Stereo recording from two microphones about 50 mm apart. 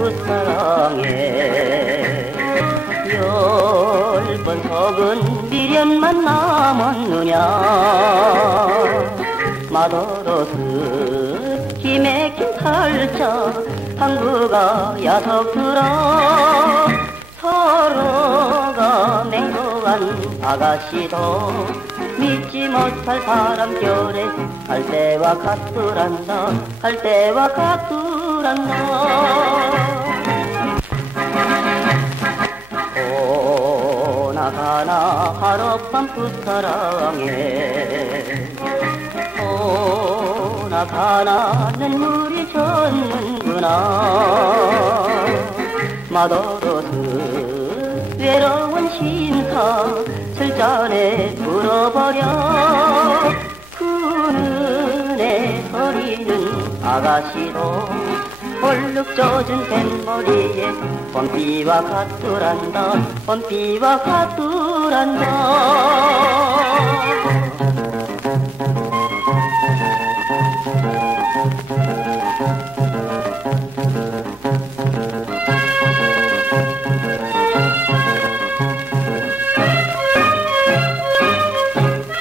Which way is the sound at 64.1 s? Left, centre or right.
Right.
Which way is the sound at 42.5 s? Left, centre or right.
Right.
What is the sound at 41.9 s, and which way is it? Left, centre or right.
Music, right.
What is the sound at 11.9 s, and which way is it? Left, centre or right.
Music, right.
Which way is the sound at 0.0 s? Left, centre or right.
Right.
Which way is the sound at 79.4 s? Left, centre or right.
Right.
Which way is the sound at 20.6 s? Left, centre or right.
Right.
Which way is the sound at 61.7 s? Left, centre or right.
Right.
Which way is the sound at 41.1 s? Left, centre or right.
Right.